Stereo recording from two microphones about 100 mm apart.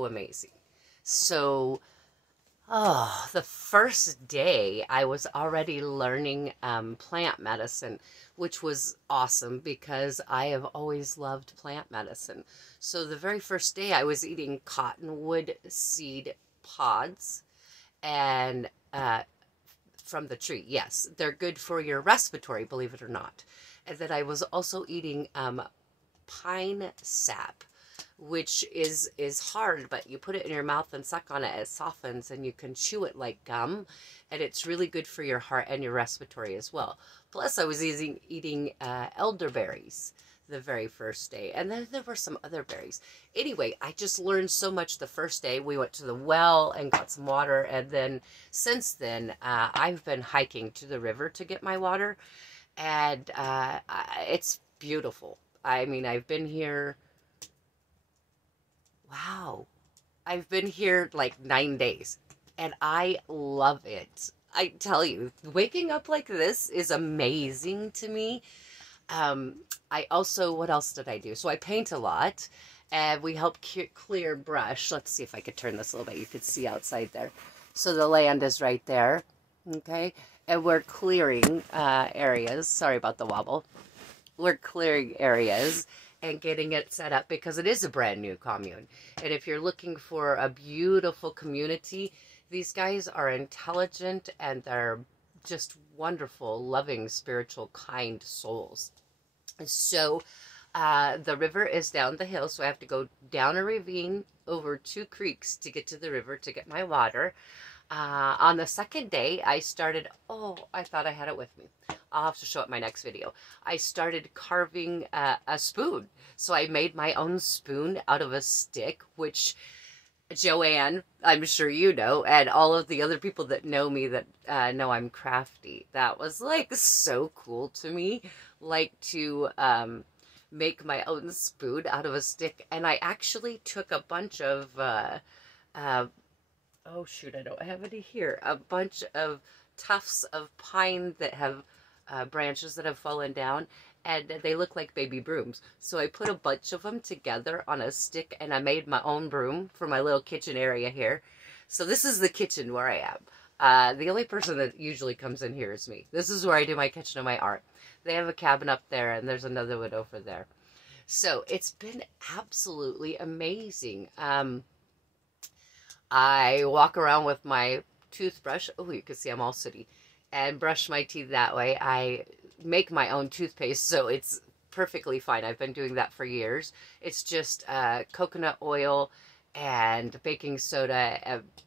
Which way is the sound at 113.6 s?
15° left (ahead or behind).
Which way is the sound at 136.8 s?
10° left (ahead or behind).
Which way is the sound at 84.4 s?
15° left (ahead or behind).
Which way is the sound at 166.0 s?
10° left (ahead or behind).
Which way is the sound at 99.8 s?
5° left (ahead or behind).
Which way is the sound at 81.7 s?
10° left (ahead or behind).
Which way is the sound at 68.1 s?
Centre (ahead or behind).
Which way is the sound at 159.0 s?
10° left (ahead or behind).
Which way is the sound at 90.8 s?
10° left (ahead or behind).